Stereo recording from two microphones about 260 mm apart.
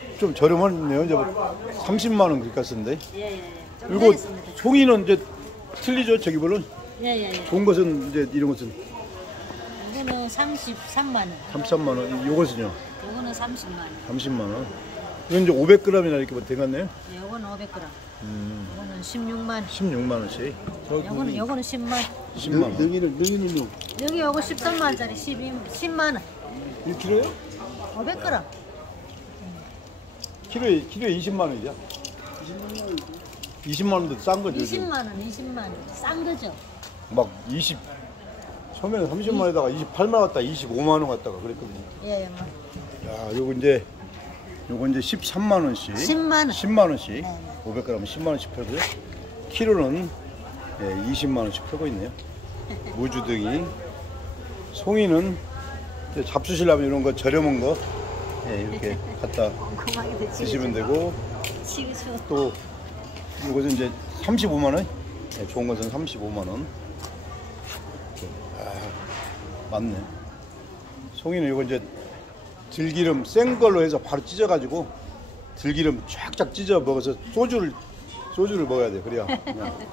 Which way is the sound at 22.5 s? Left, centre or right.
Centre.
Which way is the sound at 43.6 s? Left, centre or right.
Centre.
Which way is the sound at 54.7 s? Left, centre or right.
Centre.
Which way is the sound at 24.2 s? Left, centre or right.
Centre.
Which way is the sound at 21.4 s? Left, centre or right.
Centre.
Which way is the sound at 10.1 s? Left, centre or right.
Right.